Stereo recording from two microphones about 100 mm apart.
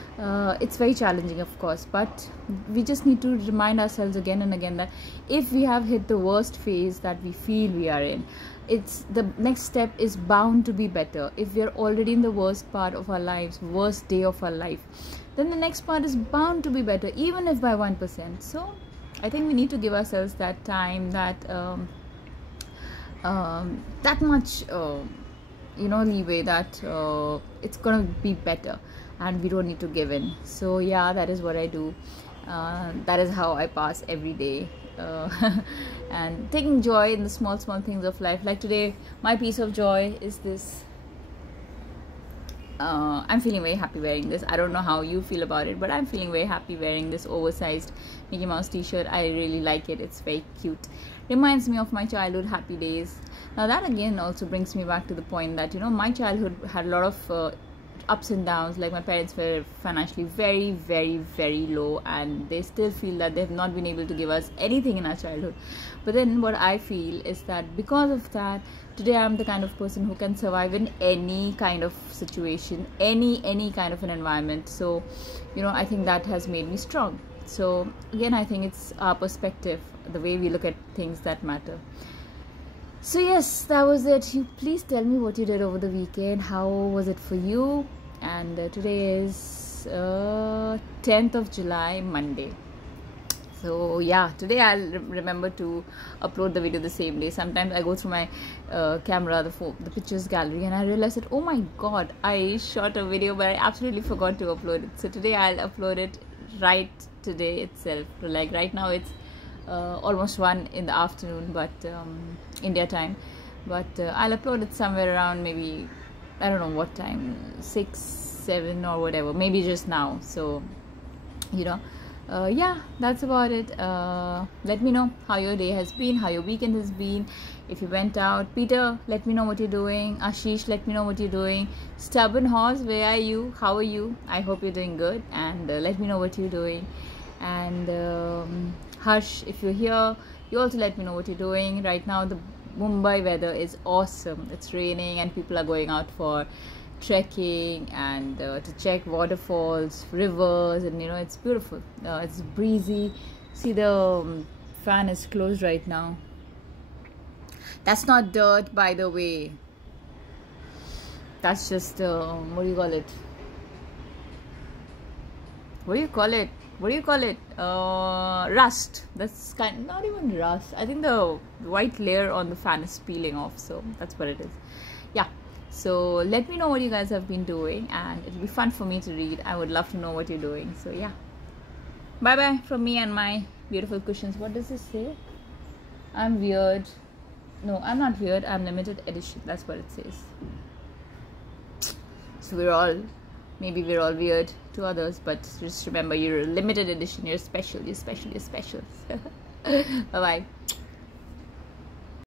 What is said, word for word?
uh, it's very challenging, of course, but we just need to remind ourselves again and again that if we have hit the worst phase that we feel we are in, it's the next step is bound to be better. If we are already in the worst part of our lives, worst day of our life, then the next part is bound to be better, even if by one percent. So I think we need to give ourselves that time, that um, um, that much uh, you know leeway, that uh, it's gonna be better and we don't need to give in. So yeah, that is what I do. Uh, that is how I pass every day, uh, and taking joy in the small small things of life. Like today, my piece of joy is this. Uh, I'm feeling very happy wearing this. I don't know how you feel about it, but I'm feeling very happy wearing this oversized Mickey Mouse t-shirt. I really like it. It's very cute. Reminds me of my childhood happy days. Now that again also brings me back to the point that, you know, my childhood had a lot of uh, ups and downs. Like my parents were financially very, very, very low, and they still feel that they've not been able to give us anything in our childhood. But then what I feel is that because of that, today I'm the kind of person who can survive in any kind of situation, any any kind of an environment. So, you know, I think that has made me strong. So again, I think it's our perspective, the way we look at things, that matter. So yes, that was it. You please tell me what you did over the weekend. How was it for you? And uh, today is uh, tenth of July, Monday. So yeah, today I'll re remember to upload the video the same day. Sometimes I go through my uh, camera, the, the pictures gallery, and I realize that, oh my god, I shot a video but I absolutely forgot to upload it. So today I'll upload it right today itself. Like right now it's uh, almost one in the afternoon, but um, India time. But uh, I'll upload it somewhere around maybe, I don't know what time, six, seven or whatever, maybe just now. So, you know. Uh, yeah, that's about it. Uh, let me know how your day has been, how your weekend has been. If you went out, Peter, let me know what you're doing. Ashish, let me know what you're doing. Stubborn Horse, where are you? How are you? I hope you're doing good, and uh, let me know what you're doing. And um, Harsh, if you're here, you also let me know what you're doing. Right now the Mumbai weather is awesome. It's raining and people are going out for trekking and uh, to check waterfalls, rivers, and you know, it's beautiful. Uh, it's breezy. See, the um, fan is closed right now. That's not dirt, by the way. That's just uh, what do you call it? What do you call it? What do you call it? Uh, rust. That's kind of, not even rust. I think the white layer on the fan is peeling off, so that's what it is. Yeah. So let me know what you guys have been doing, and it'll be fun for me to read. I would love to know what you're doing. So yeah, bye bye from me and my beautiful cushions. What does this say? I'm weird. No, I'm not weird. I'm limited edition. That's what it says. So we're all, maybe we're all weird to others, but just remember, you're a limited edition. You're special. You're special. You're special. Bye bye.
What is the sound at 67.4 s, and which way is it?
A woman's voice, 40° left (ahead or behind).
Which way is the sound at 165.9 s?
35° left (ahead or behind).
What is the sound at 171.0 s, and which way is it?
A woman's voice, 35° left (ahead or behind).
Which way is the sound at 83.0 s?
40° left (ahead or behind).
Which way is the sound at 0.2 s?
40° left (ahead or behind).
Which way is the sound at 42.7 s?
35° left (ahead or behind).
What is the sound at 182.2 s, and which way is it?
Speech, 35° left (ahead or behind).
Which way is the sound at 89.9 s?
40° left (ahead or behind).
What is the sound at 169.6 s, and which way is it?
A woman's voice, 55° left (ahead or behind).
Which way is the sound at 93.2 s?
40° left (ahead or behind).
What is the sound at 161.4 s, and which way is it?
A woman's voice, 35° left (ahead or behind).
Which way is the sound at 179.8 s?
35° left (ahead or behind).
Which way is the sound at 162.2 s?
55° left (ahead or behind).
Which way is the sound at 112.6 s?
40° left (ahead or behind).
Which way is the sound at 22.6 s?
35° left (ahead or behind).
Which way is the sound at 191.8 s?
30° left (ahead or behind).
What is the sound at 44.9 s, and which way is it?
A woman's voice, 45° left (ahead or behind).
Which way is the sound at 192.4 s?
30° left (ahead or behind).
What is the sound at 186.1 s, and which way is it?
Speech, 40° left (ahead or behind).